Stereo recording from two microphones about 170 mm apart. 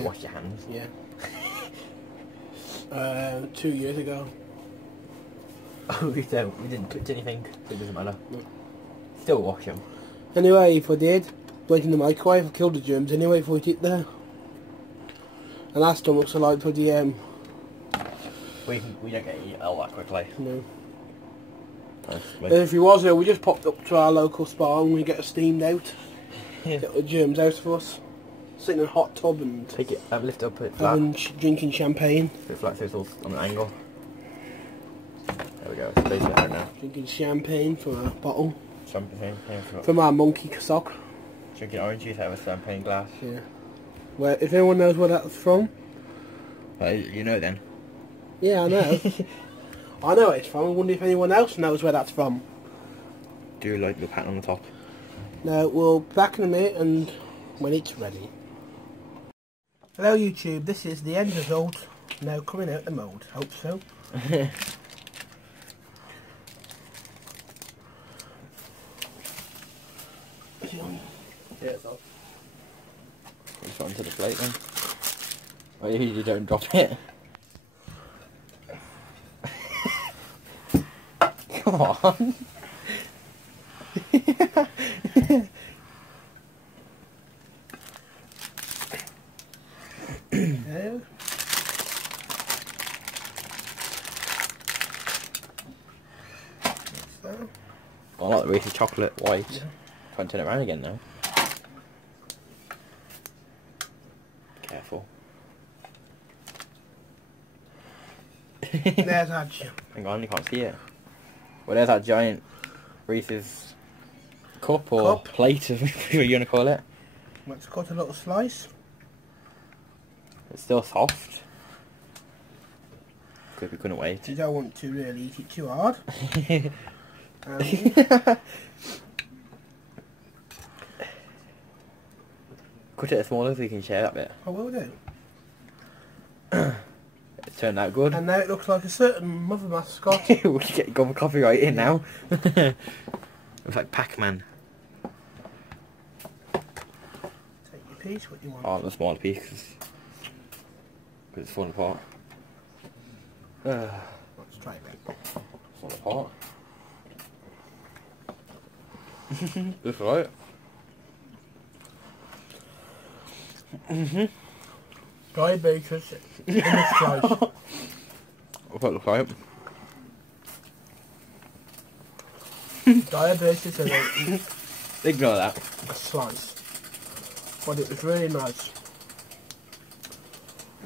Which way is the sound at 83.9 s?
25° right (ahead or behind).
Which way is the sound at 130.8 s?
15° right (ahead or behind).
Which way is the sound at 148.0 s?
15° right (ahead or behind).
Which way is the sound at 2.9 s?
25° right (ahead or behind).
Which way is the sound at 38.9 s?
40° left (ahead or behind).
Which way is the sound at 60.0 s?
20° right (ahead or behind).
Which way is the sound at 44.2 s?
20° right (ahead or behind).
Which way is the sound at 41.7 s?
40° left (ahead or behind).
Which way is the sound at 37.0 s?
30° right (ahead or behind).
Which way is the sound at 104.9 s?
50° right (ahead or behind).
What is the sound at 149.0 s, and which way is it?
Speech, 55° right (ahead or behind).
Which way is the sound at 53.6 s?
65° left (ahead or behind).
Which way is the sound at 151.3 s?
60° right (ahead or behind).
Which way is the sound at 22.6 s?
20° right (ahead or behind).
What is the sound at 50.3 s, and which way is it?
Speech, 5° right (ahead or behind).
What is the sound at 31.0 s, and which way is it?
Speech, 35° right (ahead or behind).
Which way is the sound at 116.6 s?
30° right (ahead or behind).